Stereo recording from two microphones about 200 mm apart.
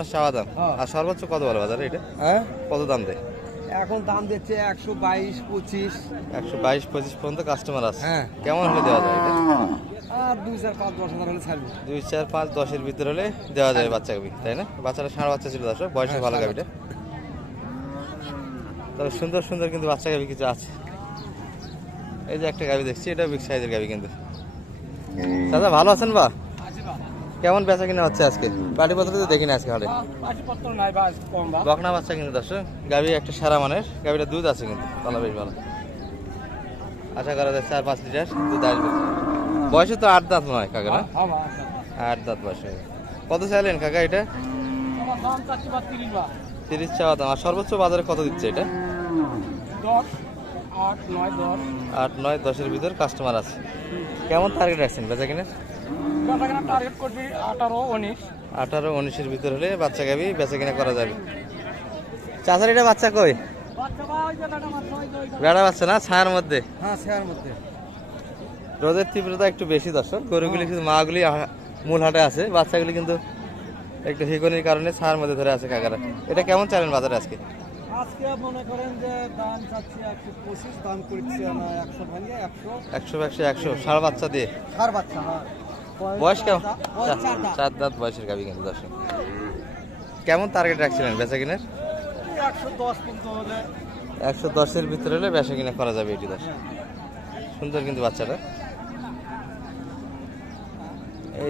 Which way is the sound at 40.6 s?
5° left (ahead or behind).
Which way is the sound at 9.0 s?
25° left (ahead or behind).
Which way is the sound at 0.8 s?
Centre (ahead or behind).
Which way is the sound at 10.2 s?
50° right (ahead or behind).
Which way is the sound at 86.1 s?
5° left (ahead or behind).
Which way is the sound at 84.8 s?
20° right (ahead or behind).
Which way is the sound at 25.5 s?
10° left (ahead or behind).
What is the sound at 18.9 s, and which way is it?
A man's voice, 10° left (ahead or behind).